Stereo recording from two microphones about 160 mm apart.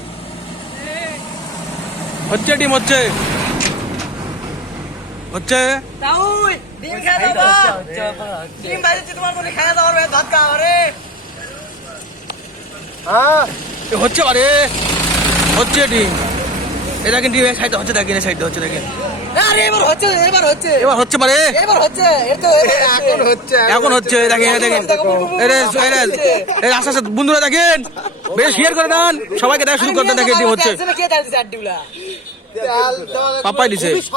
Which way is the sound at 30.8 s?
80° left.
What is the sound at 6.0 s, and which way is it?
Speech, 90° left.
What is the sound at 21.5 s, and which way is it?
Speech, 90° left.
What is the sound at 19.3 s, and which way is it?
Speech, 90° left.